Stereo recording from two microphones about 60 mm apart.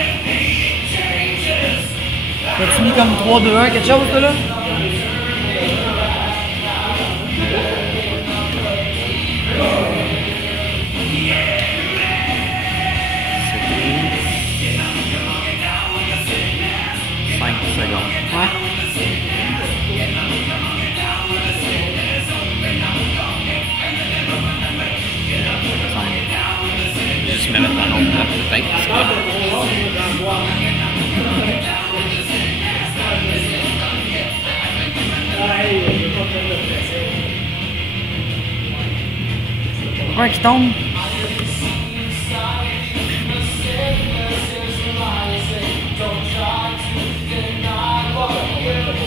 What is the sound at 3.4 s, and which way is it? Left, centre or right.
Speech, right.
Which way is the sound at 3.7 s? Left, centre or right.
Centre.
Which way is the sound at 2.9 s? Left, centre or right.
Right.